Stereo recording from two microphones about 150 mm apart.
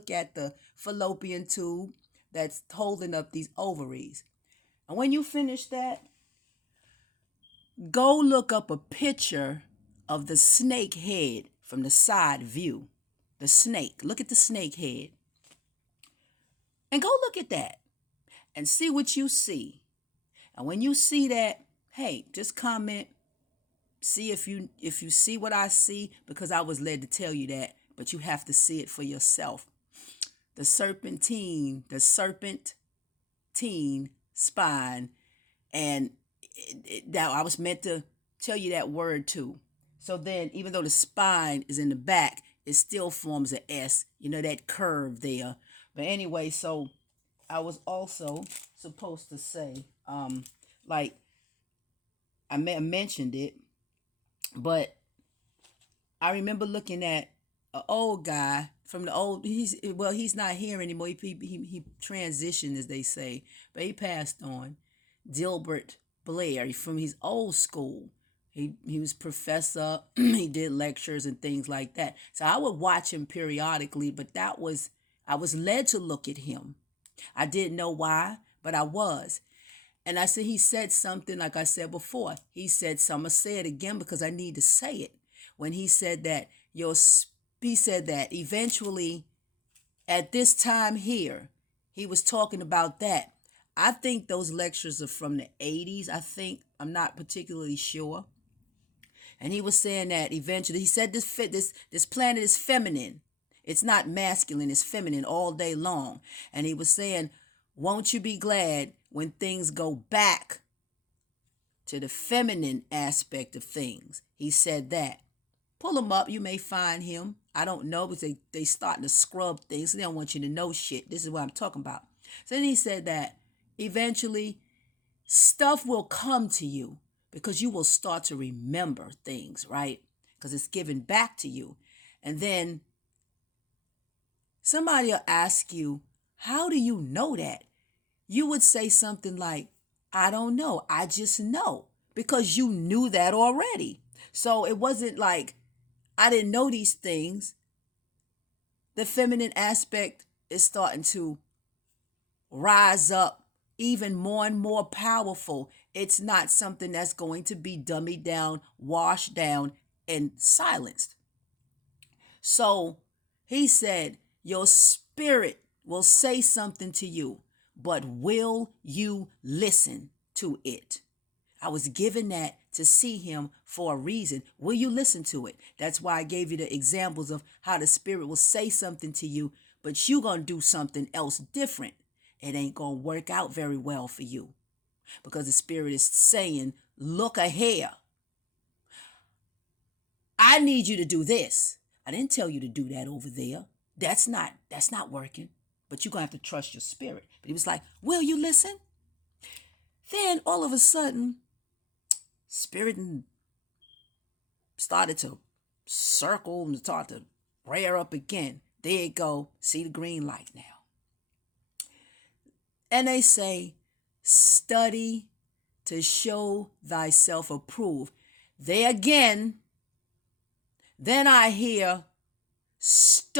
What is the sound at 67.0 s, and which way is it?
A woman's voice, 20° left (ahead or behind).